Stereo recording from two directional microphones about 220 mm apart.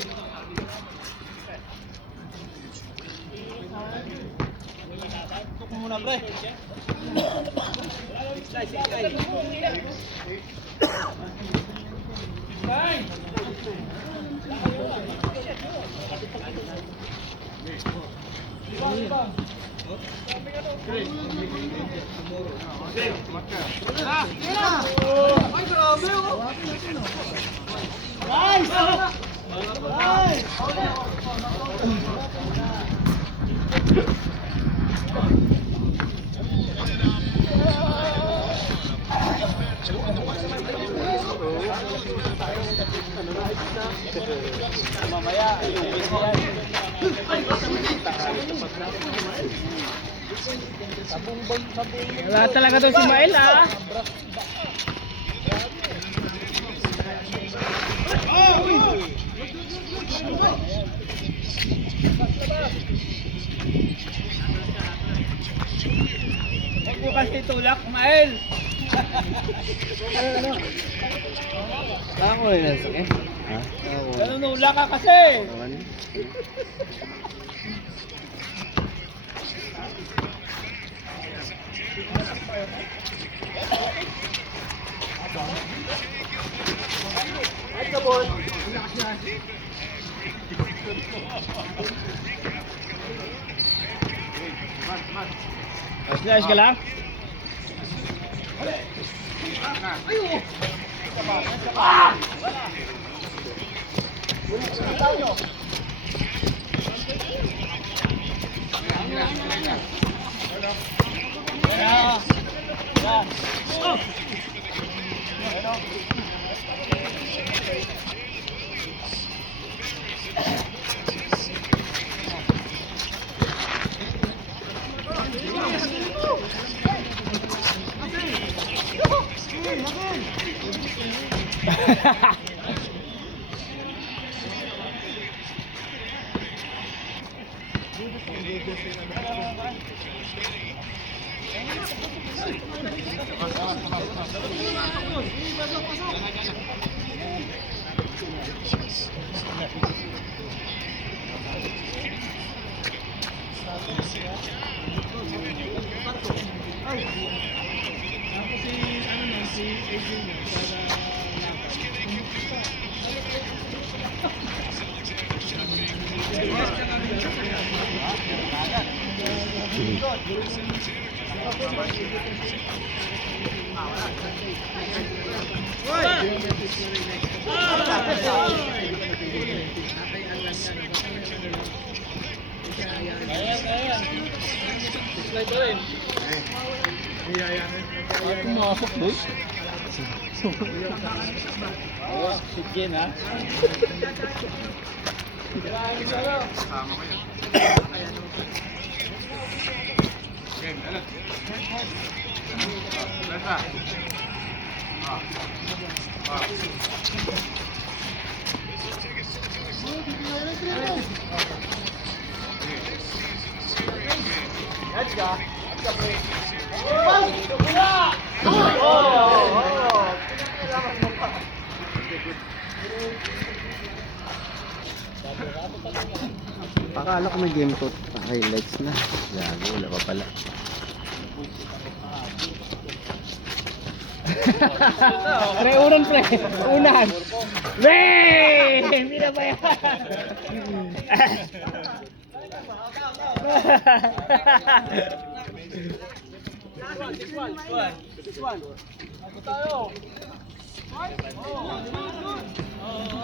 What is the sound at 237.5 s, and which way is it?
Music, 10° left (ahead or behind).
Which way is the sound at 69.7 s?
35° right (ahead or behind).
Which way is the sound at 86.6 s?
5° right (ahead or behind).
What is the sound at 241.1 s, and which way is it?
Speech, 40° left (ahead or behind).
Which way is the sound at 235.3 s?
10° left (ahead or behind).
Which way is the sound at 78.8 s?
20° left (ahead or behind).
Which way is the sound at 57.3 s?
Centre (ahead or behind).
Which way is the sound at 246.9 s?
5° left (ahead or behind).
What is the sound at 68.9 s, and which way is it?
Clip-clop, 50° left (ahead or behind).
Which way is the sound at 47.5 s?
5° left (ahead or behind).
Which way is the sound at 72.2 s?
40° left (ahead or behind).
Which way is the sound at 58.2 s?
40° left (ahead or behind).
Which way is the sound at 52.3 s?
45° left (ahead or behind).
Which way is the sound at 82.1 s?
15° left (ahead or behind).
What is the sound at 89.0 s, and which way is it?
Speech, 5° left (ahead or behind).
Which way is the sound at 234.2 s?
40° left (ahead or behind).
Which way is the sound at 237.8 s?
35° left (ahead or behind).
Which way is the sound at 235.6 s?
30° left (ahead or behind).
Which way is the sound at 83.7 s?
25° left (ahead or behind).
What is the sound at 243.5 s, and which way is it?
Speech, 40° left (ahead or behind).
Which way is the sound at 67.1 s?
50° right (ahead or behind).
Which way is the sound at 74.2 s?
20° left (ahead or behind).